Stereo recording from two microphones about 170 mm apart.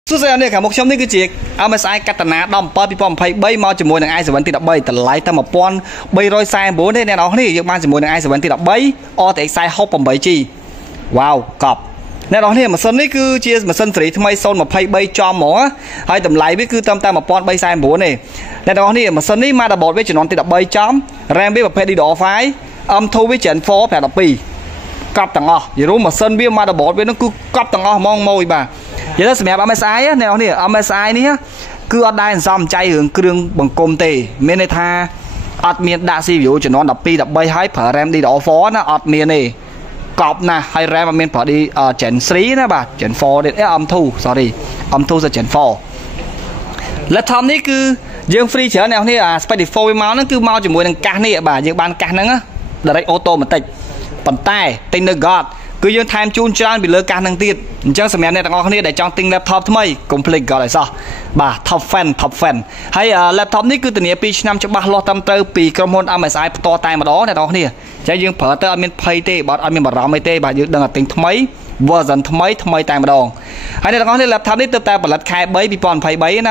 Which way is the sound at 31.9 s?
25° right (ahead or behind).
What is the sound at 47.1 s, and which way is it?
A man's voice, 5° right (ahead or behind).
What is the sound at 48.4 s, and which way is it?
A man's voice, 10° left (ahead or behind).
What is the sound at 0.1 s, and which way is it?
Speech, 5° right (ahead or behind).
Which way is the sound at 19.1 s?
5° left (ahead or behind).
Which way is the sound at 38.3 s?
Centre (ahead or behind).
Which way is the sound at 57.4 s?
5° right (ahead or behind).